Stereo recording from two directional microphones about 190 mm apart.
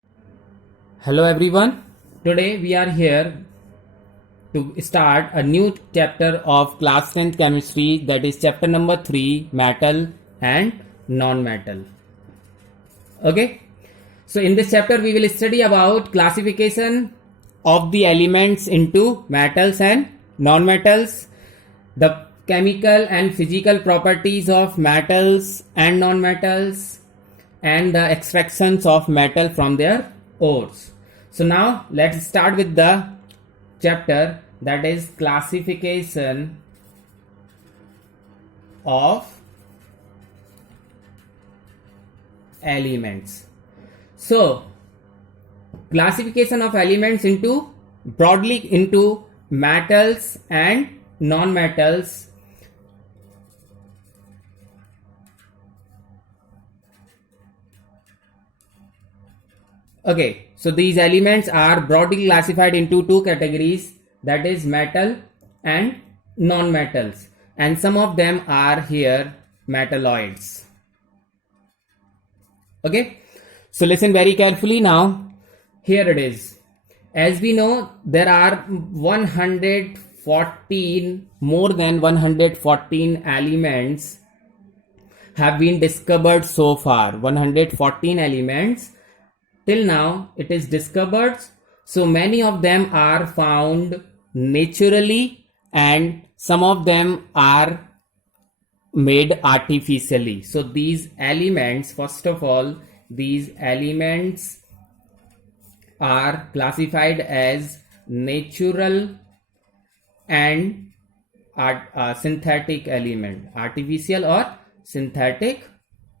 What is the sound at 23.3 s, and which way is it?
Speech, 55° left (ahead or behind).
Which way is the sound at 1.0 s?
20° left (ahead or behind).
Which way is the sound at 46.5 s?
50° left (ahead or behind).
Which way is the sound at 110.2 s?
50° left (ahead or behind).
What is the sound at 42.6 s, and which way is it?
Speech, 55° left (ahead or behind).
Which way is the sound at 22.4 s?
55° left (ahead or behind).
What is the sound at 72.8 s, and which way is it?
Speech, 55° left (ahead or behind).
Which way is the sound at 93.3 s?
50° left (ahead or behind).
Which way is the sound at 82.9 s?
45° left (ahead or behind).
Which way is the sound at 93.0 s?
50° left (ahead or behind).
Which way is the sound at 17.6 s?
40° left (ahead or behind).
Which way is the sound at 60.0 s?
50° left (ahead or behind).